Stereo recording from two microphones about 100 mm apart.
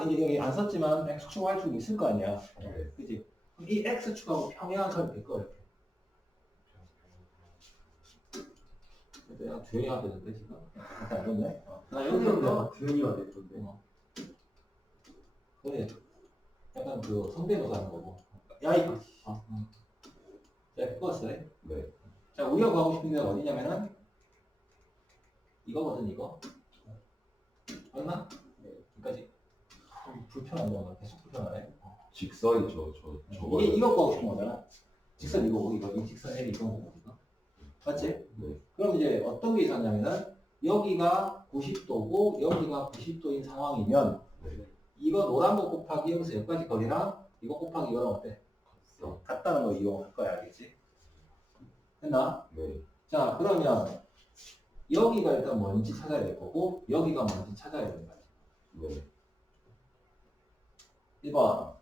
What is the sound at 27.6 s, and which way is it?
Beatboxing, centre (ahead or behind).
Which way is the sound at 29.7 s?
Centre (ahead or behind).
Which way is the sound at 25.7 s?
Centre (ahead or behind).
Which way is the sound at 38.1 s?
Centre (ahead or behind).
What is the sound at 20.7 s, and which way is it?
A man's voice, centre (ahead or behind).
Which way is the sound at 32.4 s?
Centre (ahead or behind).